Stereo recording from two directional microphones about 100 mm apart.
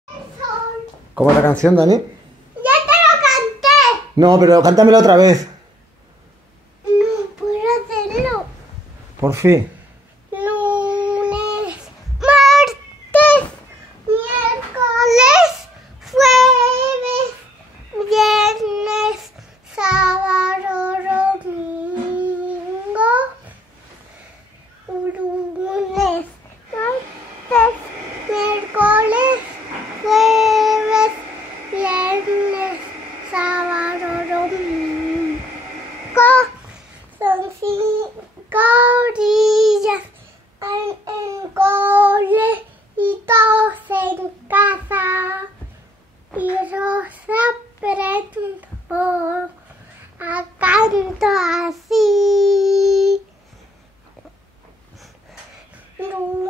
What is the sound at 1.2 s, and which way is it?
Speech, 25° left (ahead or behind).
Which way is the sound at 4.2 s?
40° right (ahead or behind).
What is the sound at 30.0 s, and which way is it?
Child singing, centre (ahead or behind).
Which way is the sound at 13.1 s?
15° left (ahead or behind).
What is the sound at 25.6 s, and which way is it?
Babbling, 10° right (ahead or behind).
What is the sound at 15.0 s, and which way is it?
Child singing, 5° right (ahead or behind).